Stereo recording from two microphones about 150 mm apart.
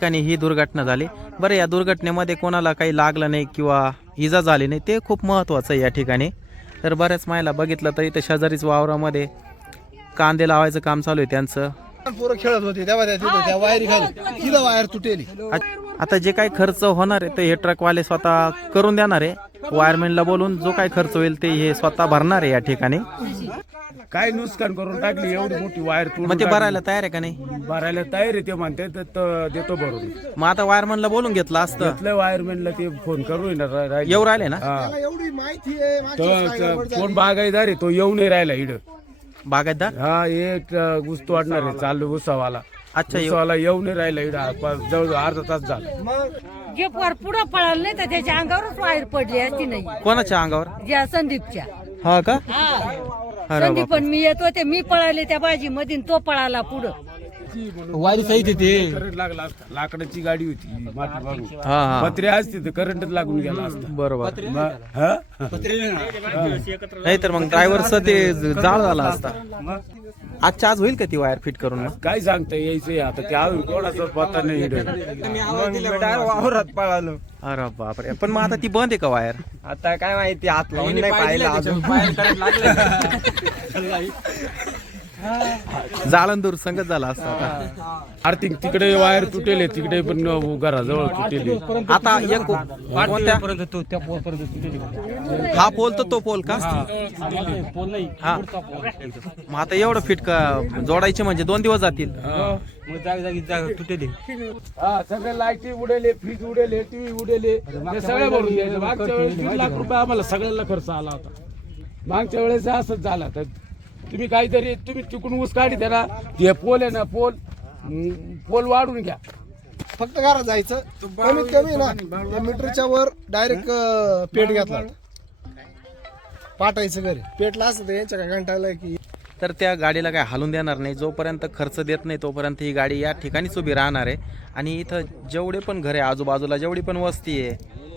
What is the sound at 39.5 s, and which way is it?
A man's voice, 5° left (ahead or behind).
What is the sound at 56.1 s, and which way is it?
Speech, 10° right (ahead or behind).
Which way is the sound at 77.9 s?
15° right (ahead or behind).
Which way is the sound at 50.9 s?
15° right (ahead or behind).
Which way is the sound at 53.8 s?
20° right (ahead or behind).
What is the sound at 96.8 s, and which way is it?
Speech, 90° right.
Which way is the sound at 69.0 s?
10° right (ahead or behind).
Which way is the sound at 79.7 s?
15° right (ahead or behind).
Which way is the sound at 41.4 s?
15° left (ahead or behind).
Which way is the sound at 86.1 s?
10° right (ahead or behind).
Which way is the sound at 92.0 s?
10° left (ahead or behind).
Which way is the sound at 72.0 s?
15° right (ahead or behind).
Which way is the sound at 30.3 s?
10° left (ahead or behind).